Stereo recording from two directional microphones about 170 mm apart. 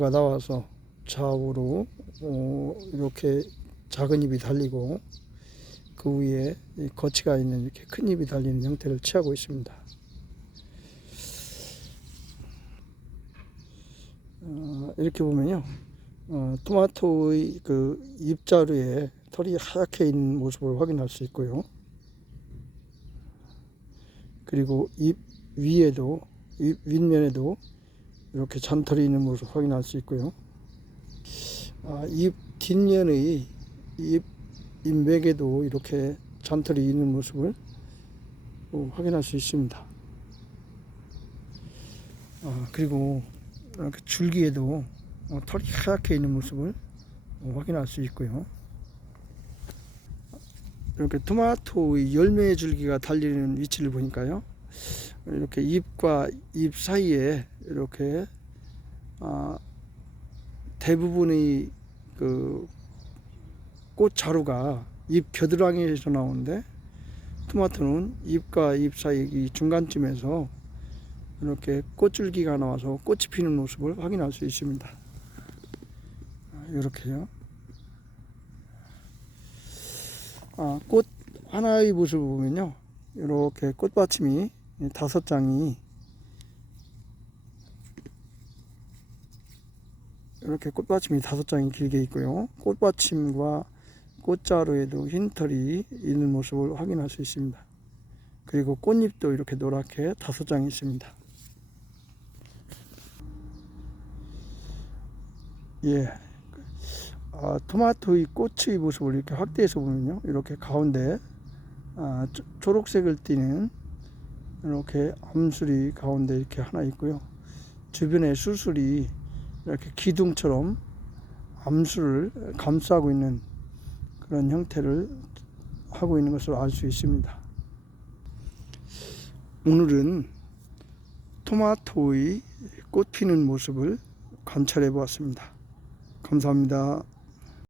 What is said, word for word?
나와서 좌우로 어, 이렇게 작은 잎이 달리고 그 위에 거치가 있는 이렇게 큰 잎이 달리는 형태를 취하고 있습니다. 어, 이렇게 보면요, 어, 토마토의 그 잎자루에 털이 하얗게 있는 모습을 확인할 수 있고요. 그리고 잎 위에도, 잎 윗면에도 이렇게 잔털이 있는 모습을 확인할 수 있고요. 아, 잎 뒷면의 잎 잎맥에도 이렇게 잔털이 있는 모습을 확인할 수 있습니다. 아, 그리고 이렇게 줄기에도 털이 하얗게 있는 모습을 확인할 수 있고요. 이렇게 토마토의 열매 줄기가 달리는 위치를 보니까요, 이렇게 잎과 잎 사이에 이렇게 아, 대부분의 그 꽃 자루가 잎 겨드랑이에서 나오는데, 토마토는 잎과 잎 사이 중간쯤에서 이렇게 꽃줄기가 나와서 꽃이 피는 모습을 확인할 수 있습니다. 이렇게요. 아, 꽃 하나의 모습을 보면요, 이렇게 꽃받침이 다섯 장이 이렇게 꽃받침이 다섯 장이 길게 있고요. 꽃받침과 꽃자루에도 흰 털이 있는 모습을 확인할 수 있습니다. 그리고 꽃잎도 이렇게 노랗게 다섯 장이 있습니다. 예, 아, 토마토의 꽃의 모습을 이렇게 확대해서 보면요, 이렇게 가운데 아, 초, 초록색을 띠는 이렇게 암술이 가운데 이렇게 하나 있고요. 주변에 수술이 이렇게 기둥처럼 암술을 감싸고 있는 그런 형태를 하고 있는 것을 알 수 있습니다. 오늘은 토마토의 꽃 피는 모습을 관찰해 보았습니다. 감사합니다.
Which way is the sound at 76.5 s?
25° left (ahead or behind).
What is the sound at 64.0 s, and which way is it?
Speech, 5° left (ahead or behind).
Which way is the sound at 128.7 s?
5° left (ahead or behind).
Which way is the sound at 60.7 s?
5° left (ahead or behind).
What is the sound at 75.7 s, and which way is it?
Clip-clop, 30° right (ahead or behind).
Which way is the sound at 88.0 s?
70° right (ahead or behind).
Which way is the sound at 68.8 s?
5° left (ahead or behind).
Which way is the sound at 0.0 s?
5° left (ahead or behind).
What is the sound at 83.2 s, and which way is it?
Speech, 15° left (ahead or behind).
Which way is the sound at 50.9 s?
5° left (ahead or behind).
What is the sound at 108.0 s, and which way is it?
Speech, 15° left (ahead or behind).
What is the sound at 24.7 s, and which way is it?
Speech, 10° right (ahead or behind).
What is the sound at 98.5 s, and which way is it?
Speech, 15° left (ahead or behind).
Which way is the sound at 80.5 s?
20° left (ahead or behind).